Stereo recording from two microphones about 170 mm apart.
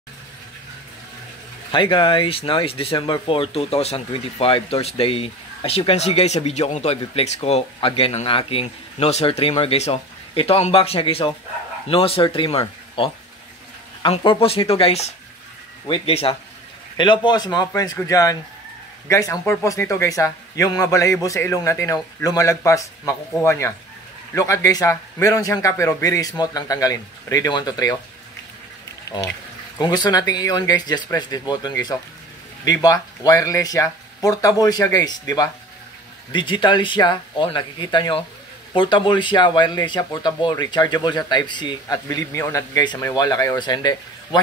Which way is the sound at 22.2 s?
20° left (ahead or behind).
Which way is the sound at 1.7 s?
30° left (ahead or behind).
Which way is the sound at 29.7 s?
25° left (ahead or behind).